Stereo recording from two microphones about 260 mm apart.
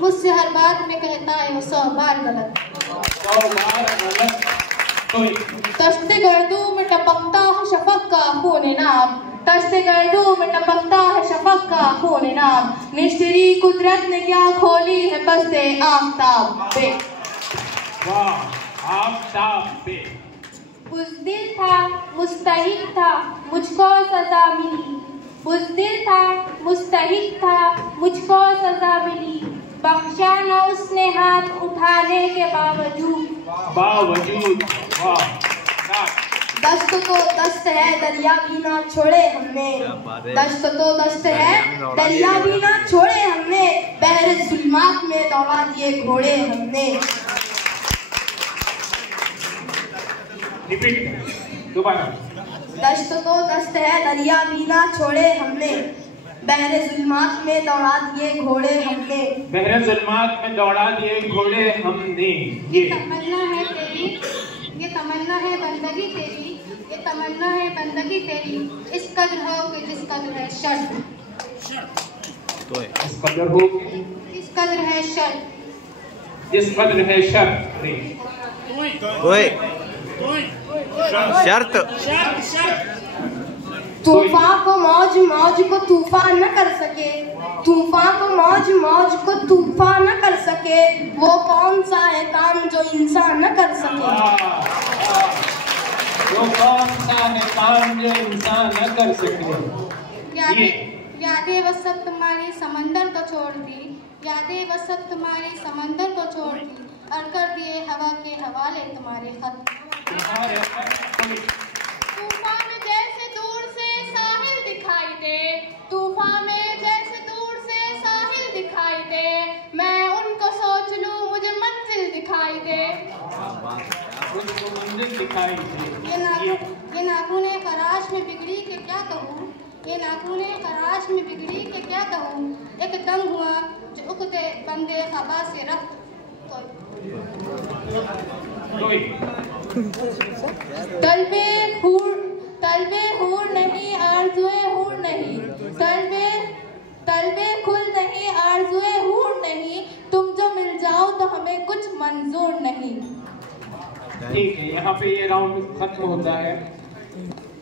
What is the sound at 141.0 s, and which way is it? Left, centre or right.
Child singing, centre.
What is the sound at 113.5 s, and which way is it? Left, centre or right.
Child singing, centre.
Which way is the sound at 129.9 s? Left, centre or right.
Centre.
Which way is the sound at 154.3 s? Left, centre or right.
Centre.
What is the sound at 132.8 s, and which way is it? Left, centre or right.
A woman's voice, centre.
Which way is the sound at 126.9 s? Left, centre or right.
Centre.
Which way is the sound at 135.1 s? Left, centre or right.
Centre.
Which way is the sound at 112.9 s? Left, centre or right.
Centre.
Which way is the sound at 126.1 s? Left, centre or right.
Centre.